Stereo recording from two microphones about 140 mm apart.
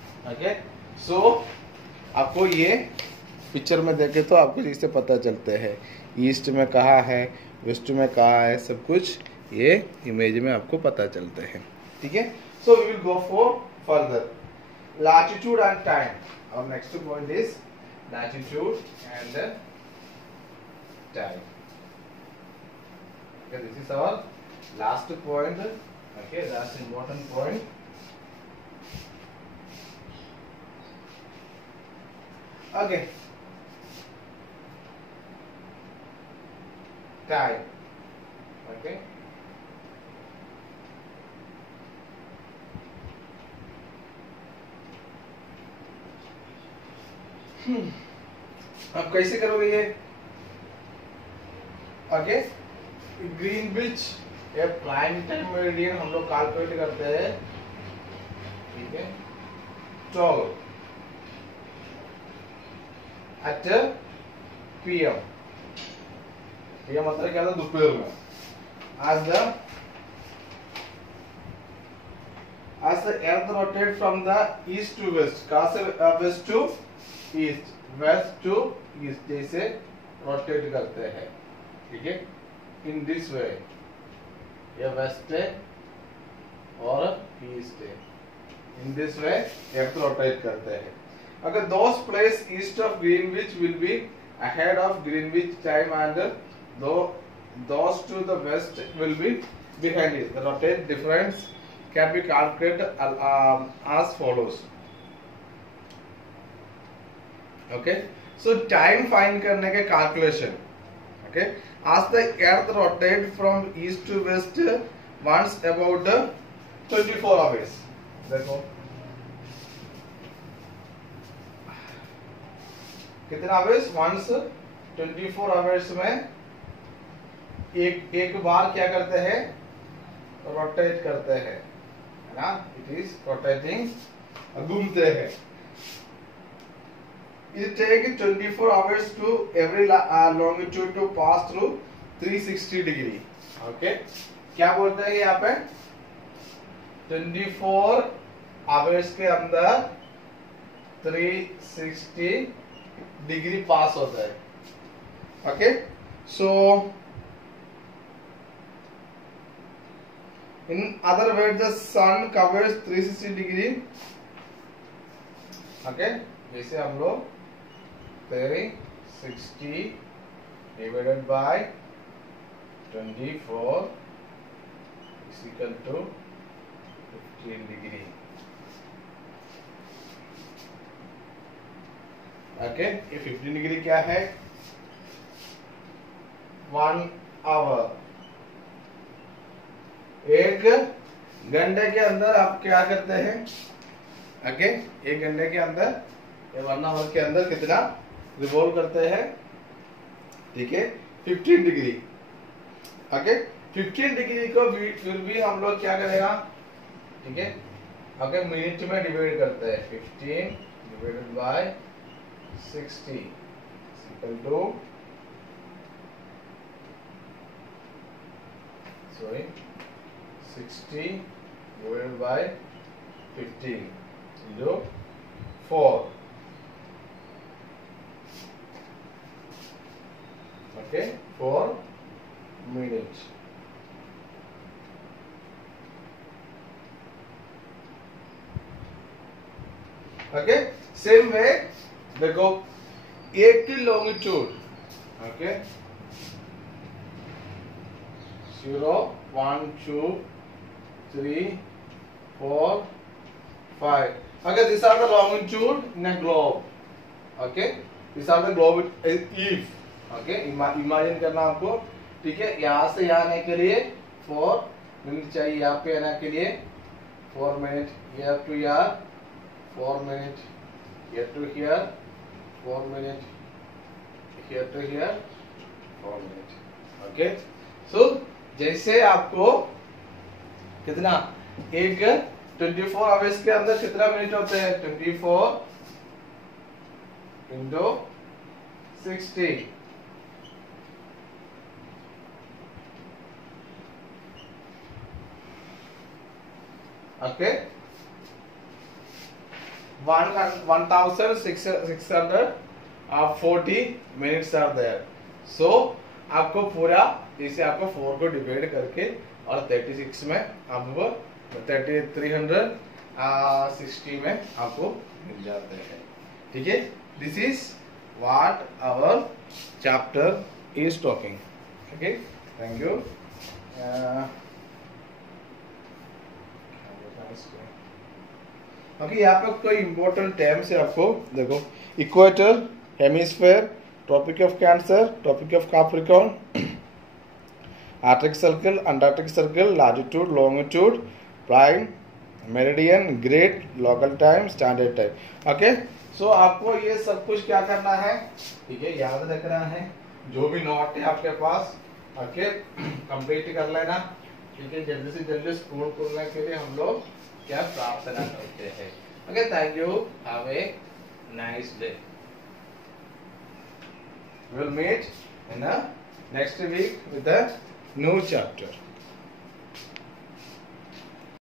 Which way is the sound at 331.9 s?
40° right (ahead or behind).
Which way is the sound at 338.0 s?
65° right (ahead or behind).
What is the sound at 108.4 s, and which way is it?
Speech, 90° right.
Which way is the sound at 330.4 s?
65° right (ahead or behind).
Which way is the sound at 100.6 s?
90° right.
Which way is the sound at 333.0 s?
60° right (ahead or behind).